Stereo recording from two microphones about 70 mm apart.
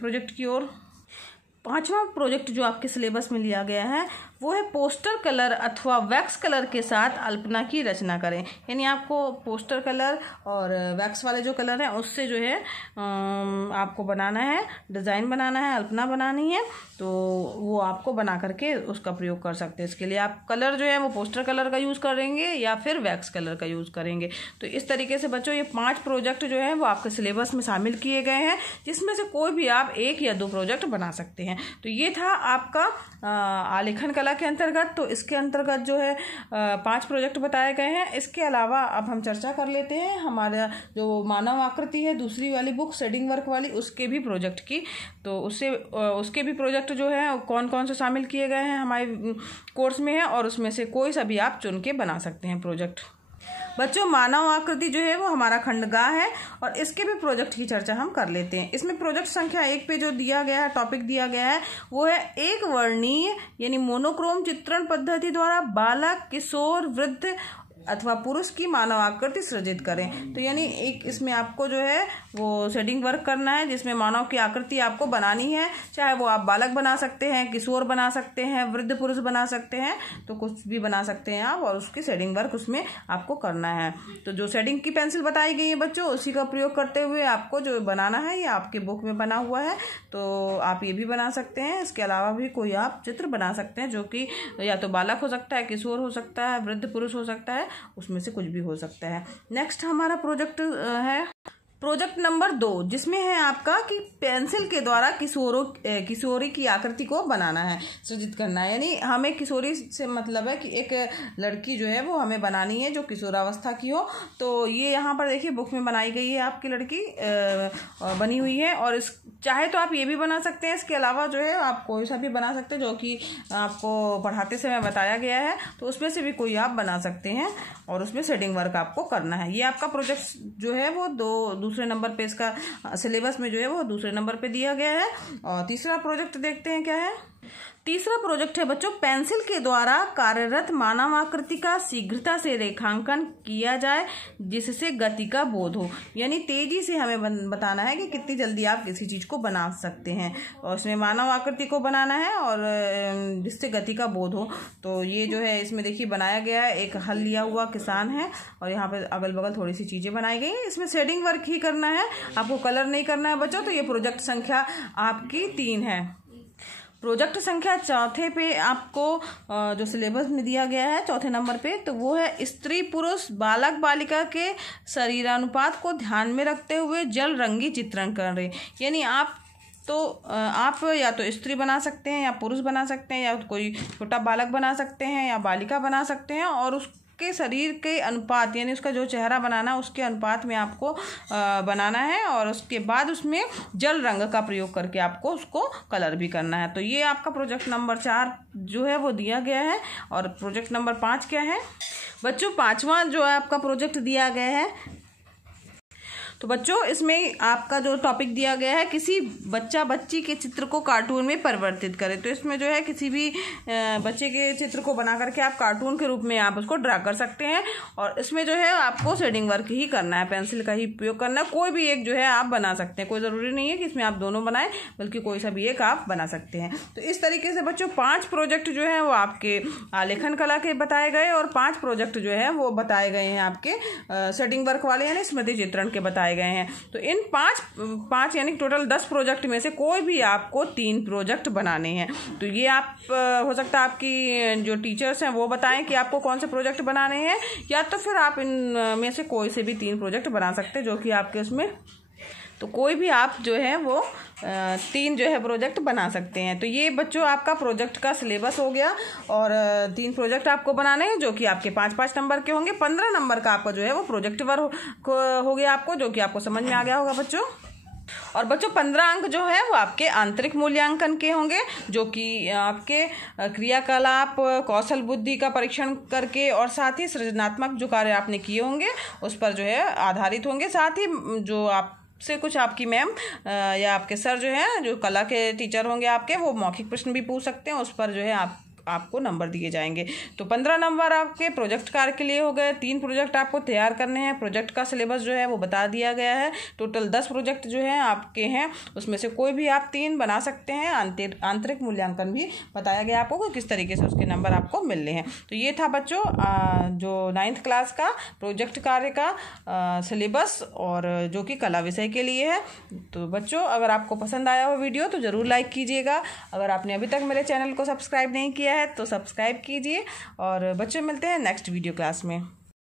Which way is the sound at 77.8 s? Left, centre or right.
Left.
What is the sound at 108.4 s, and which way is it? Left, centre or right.
A woman's voice, left.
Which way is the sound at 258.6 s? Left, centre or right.
Left.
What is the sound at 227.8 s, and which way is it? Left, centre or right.
Speech, left.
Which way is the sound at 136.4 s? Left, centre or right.
Left.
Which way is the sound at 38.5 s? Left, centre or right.
Left.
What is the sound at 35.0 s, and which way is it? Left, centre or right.
A woman's voice, left.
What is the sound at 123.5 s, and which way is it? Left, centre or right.
Speech, left.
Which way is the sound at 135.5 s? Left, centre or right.
Left.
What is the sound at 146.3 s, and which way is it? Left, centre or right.
A woman's voice, left.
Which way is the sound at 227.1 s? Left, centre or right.
Left.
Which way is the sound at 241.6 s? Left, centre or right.
Centre.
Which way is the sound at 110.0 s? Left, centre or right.
Left.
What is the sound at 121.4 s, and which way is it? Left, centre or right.
A woman's voice, left.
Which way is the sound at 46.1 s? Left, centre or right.
Centre.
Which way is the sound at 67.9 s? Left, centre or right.
Left.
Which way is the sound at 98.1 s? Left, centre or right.
Left.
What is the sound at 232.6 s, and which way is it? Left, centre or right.
A woman's voice, left.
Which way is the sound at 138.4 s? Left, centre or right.
Left.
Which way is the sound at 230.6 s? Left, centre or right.
Left.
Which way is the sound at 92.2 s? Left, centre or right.
Left.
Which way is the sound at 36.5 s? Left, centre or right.
Left.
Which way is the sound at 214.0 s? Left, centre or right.
Left.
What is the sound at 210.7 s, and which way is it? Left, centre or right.
A woman's voice, centre.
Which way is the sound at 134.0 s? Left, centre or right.
Left.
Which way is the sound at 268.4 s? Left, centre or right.
Left.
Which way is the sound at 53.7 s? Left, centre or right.
Left.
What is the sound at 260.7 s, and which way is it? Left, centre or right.
A woman's voice, centre.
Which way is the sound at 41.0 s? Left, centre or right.
Left.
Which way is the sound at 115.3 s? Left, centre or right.
Left.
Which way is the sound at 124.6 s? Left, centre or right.
Left.